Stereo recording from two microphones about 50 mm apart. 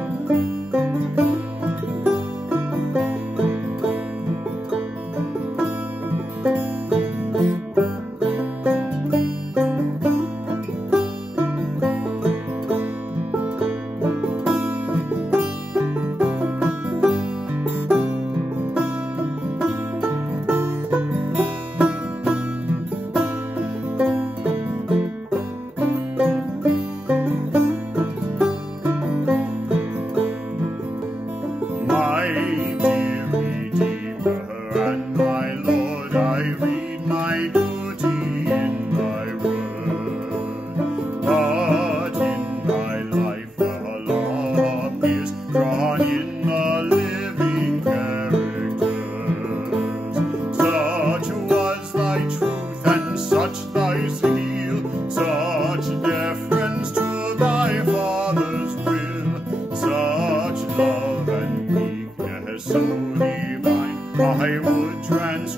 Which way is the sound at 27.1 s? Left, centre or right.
Right.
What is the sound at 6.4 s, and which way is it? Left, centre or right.
Music, right.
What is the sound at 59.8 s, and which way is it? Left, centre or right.
Music, centre.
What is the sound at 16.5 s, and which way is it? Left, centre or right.
Music, right.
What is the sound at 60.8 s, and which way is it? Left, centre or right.
Music, right.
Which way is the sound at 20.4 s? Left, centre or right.
Right.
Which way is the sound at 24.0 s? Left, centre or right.
Right.